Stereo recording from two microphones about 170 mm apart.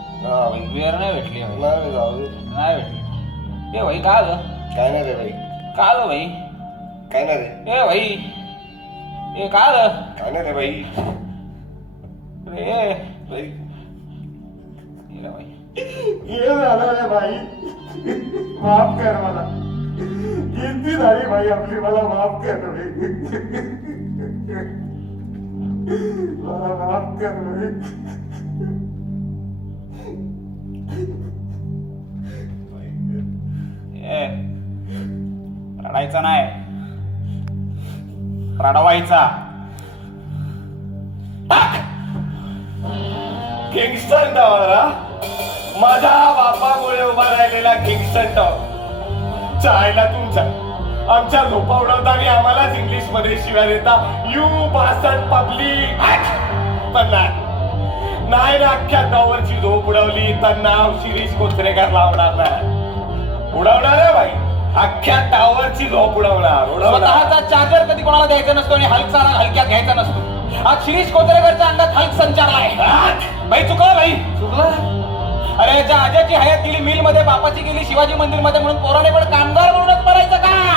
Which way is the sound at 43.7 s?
35° right (ahead or behind).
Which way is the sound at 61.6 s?
35° right (ahead or behind).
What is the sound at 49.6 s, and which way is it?
Music, 35° right (ahead or behind).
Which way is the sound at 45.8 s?
35° right (ahead or behind).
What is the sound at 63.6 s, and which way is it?
Speech, 35° right (ahead or behind).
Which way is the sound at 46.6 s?
35° right (ahead or behind).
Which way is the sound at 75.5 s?
35° right (ahead or behind).